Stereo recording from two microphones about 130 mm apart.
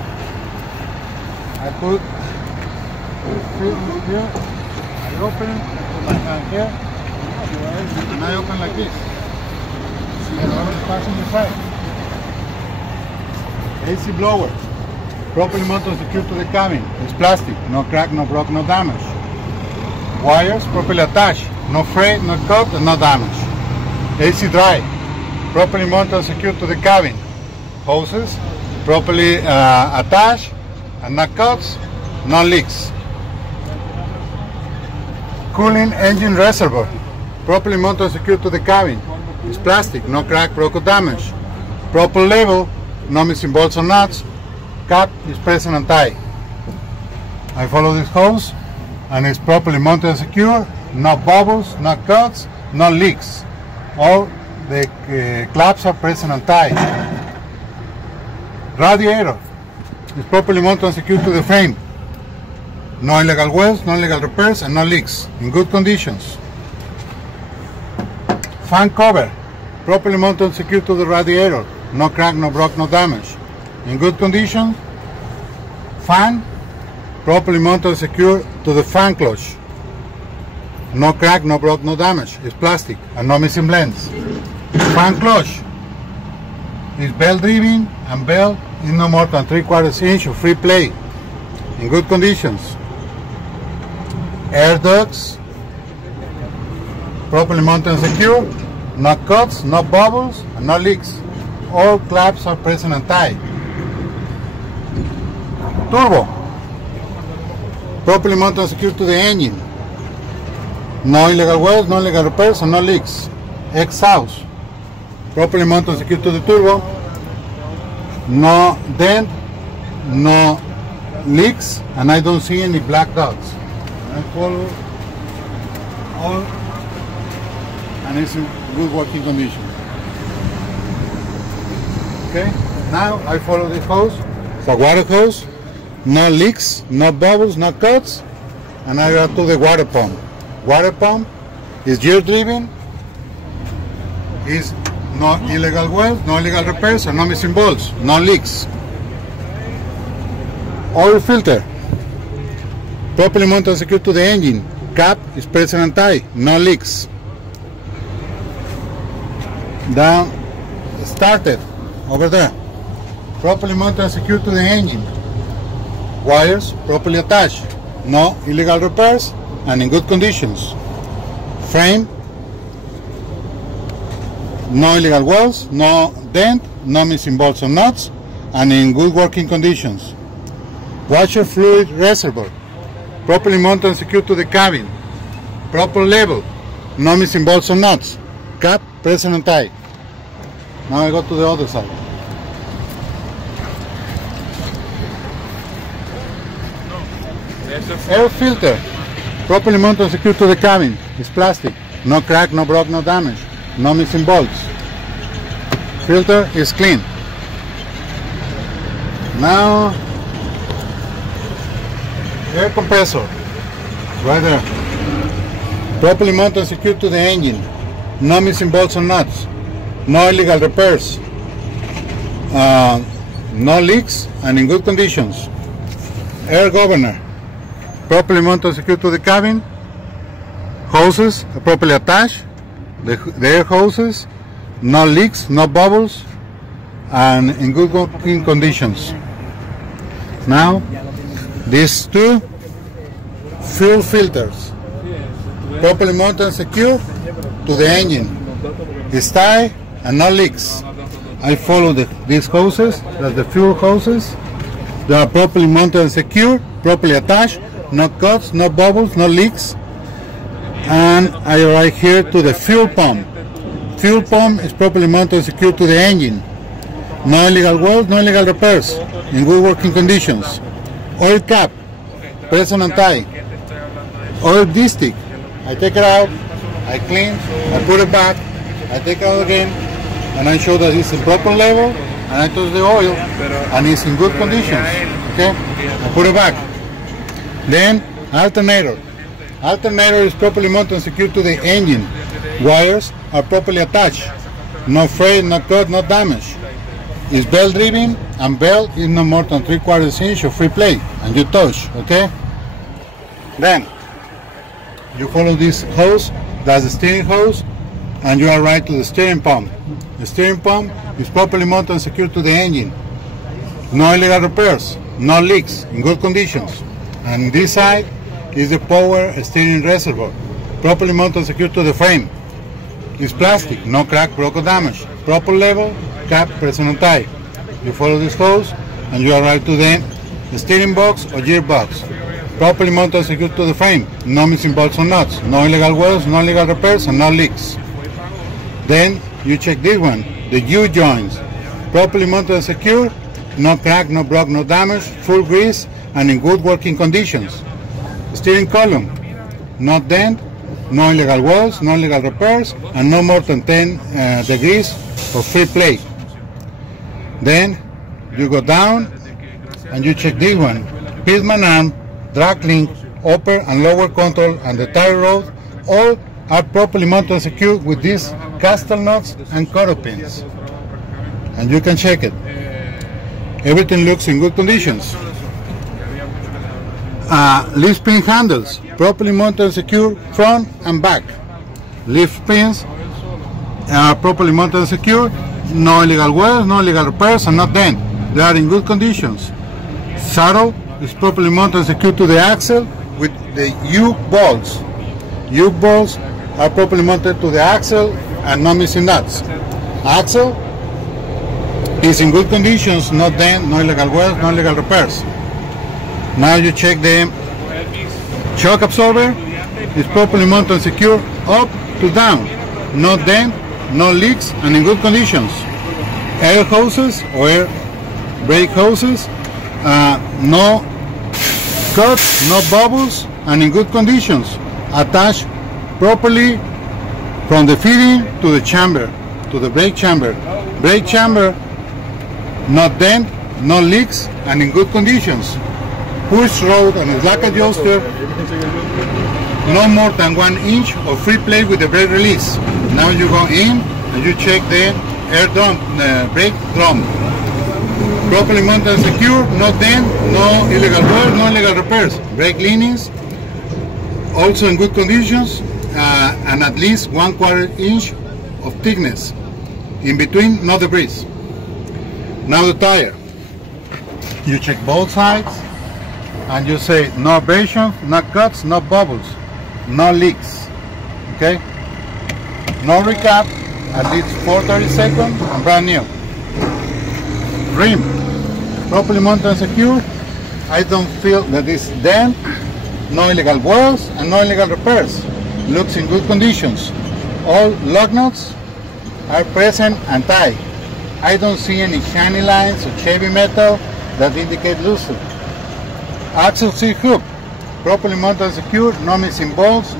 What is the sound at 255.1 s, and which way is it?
A man's voice, 60° right (ahead or behind).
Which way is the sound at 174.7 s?
90° right.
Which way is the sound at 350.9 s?
90° right.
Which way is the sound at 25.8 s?
15° right (ahead or behind).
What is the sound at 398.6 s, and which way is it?
A man's voice, 40° right (ahead or behind).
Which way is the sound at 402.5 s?
65° right (ahead or behind).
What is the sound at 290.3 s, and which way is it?
Speech, 80° right.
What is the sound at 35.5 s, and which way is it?
Speech, 20° right (ahead or behind).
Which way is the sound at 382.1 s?
35° right (ahead or behind).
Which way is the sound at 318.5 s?
60° right (ahead or behind).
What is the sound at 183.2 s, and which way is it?
Speech, 15° right (ahead or behind).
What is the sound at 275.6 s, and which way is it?
Speech, 55° right (ahead or behind).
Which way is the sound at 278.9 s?
80° right.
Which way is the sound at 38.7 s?
10° left (ahead or behind).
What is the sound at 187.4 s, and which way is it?
Speech, 40° right (ahead or behind).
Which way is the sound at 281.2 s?
70° right (ahead or behind).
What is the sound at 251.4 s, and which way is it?
Speech, 75° right (ahead or behind).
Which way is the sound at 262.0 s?
80° right.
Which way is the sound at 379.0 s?
30° right (ahead or behind).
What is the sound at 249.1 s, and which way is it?
Speech, 85° right.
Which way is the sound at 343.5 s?
90° right.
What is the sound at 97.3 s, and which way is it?
Speech, 35° right (ahead or behind).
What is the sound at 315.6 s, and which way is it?
A man's voice, 80° right.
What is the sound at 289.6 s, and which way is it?
A man's voice, 45° right (ahead or behind).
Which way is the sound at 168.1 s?
60° right (ahead or behind).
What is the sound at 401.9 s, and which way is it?
Speech, 45° right (ahead or behind).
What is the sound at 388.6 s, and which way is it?
A man's voice, 50° right (ahead or behind).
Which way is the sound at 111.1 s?
35° right (ahead or behind).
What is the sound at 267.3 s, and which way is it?
A man's voice, 90° right.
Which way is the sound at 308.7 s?
85° right.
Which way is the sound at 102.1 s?
40° right (ahead or behind).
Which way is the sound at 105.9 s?
10° right (ahead or behind).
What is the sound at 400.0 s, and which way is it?
A man's voice, 50° right (ahead or behind).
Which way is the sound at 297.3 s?
50° right (ahead or behind).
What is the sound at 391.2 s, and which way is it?
A man's voice, 45° right (ahead or behind).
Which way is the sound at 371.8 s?
90° right.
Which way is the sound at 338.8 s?
75° right (ahead or behind).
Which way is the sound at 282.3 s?
40° right (ahead or behind).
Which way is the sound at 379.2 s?
10° right (ahead or behind).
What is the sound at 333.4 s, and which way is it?
Speech, 70° right (ahead or behind).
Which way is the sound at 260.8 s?
50° right (ahead or behind).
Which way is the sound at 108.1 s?
25° right (ahead or behind).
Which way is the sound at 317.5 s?
75° right (ahead or behind).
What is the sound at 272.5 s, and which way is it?
Speech, 40° right (ahead or behind).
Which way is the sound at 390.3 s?
30° right (ahead or behind).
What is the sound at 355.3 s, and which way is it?
Speech, 65° right (ahead or behind).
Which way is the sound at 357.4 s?
90° right.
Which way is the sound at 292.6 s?
60° right (ahead or behind).